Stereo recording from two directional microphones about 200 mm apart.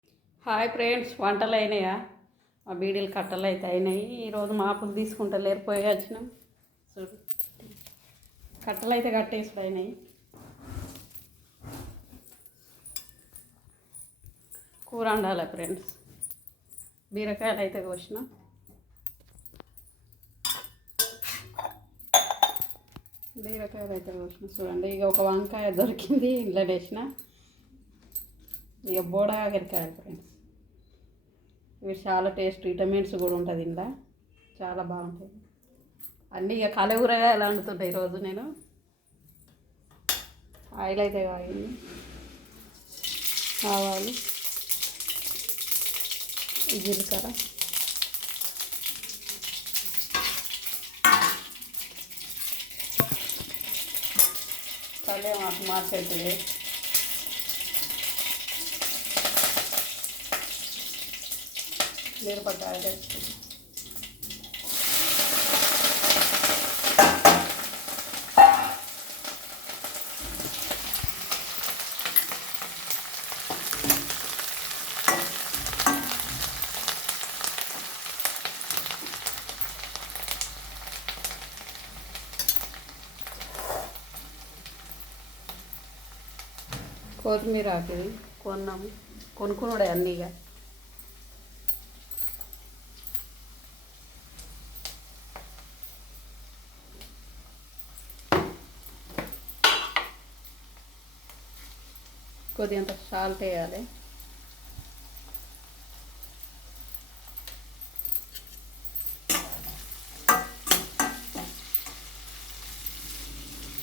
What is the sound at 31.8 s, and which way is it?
Speech, 35° right (ahead or behind).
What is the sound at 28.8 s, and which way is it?
Speech, 30° right (ahead or behind).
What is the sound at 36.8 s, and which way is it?
Speech, 15° right (ahead or behind).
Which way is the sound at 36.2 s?
40° right (ahead or behind).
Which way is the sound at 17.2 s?
5° right (ahead or behind).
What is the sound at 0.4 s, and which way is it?
A woman's voice, 5° right (ahead or behind).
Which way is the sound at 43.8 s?
10° right (ahead or behind).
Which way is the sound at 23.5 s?
20° right (ahead or behind).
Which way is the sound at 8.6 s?
40° right (ahead or behind).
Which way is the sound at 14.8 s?
5° right (ahead or behind).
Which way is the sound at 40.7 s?
30° right (ahead or behind).